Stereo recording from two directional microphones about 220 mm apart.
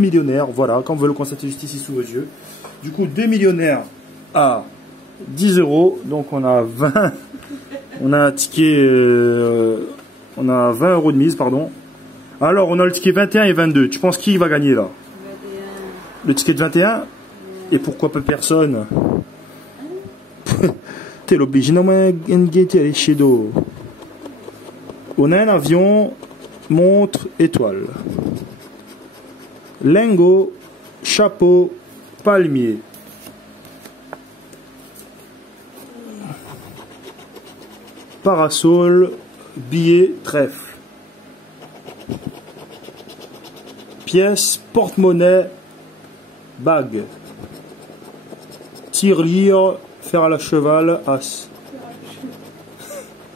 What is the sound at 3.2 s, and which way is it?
A man's voice, 40° left (ahead or behind).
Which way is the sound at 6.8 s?
20° left (ahead or behind).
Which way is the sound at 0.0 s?
30° left (ahead or behind).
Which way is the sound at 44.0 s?
30° left (ahead or behind).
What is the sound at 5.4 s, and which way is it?
A man's voice, 15° left (ahead or behind).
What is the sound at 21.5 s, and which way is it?
Speech, 40° left (ahead or behind).